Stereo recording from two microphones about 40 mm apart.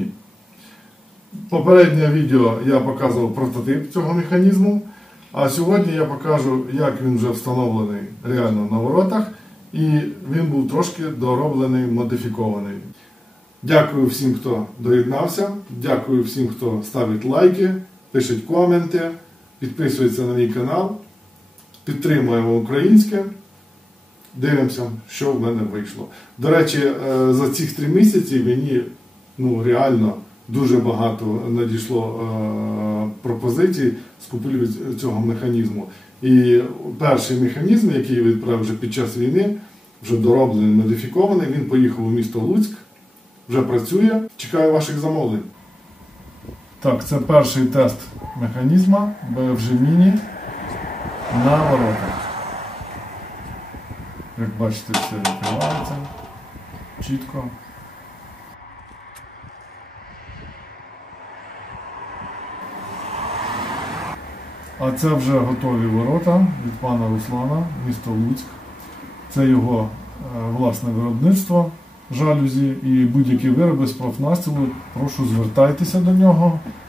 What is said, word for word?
Попереднє відео я показував прототип цього механізму, а сьогодні я покажу, як він вже встановлений реально на воротах, і він був трошки дороблений, модифікований. Дякую всім, хто доєднався, дякую всім, хто ставить лайки, пишуть коменти, підписується на мій канал, підтримуємо українське, дивимося, що в мене вийшло. До речі, за цих три місяці мені ну, реально дуже багато надійшло е, пропозицій з купівлі цього механізму. І перший механізм, який я відправив вже під час війни, вже дороблений, модифікований, він поїхав у місто Луцьк, вже працює, чекаю ваших замовлень. Так, це перший тест механізму бе еф жі Mini на воротах. Як бачите, все відкривається чітко. А це вже готові ворота від пана Руслана, місто Луцьк. Це його власне виробництво, жалюзі, і будь-які вироби з профнастилу, прошу звертайтеся до нього.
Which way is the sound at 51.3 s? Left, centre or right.
Centre.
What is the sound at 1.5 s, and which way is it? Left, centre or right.
Speech, centre.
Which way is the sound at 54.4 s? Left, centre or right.
Centre.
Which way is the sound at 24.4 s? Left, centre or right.
Centre.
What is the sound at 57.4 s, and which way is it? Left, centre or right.
Speech, centre.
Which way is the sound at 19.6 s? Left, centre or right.
Centre.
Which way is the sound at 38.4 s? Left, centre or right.
Centre.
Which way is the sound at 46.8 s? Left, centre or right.
Centre.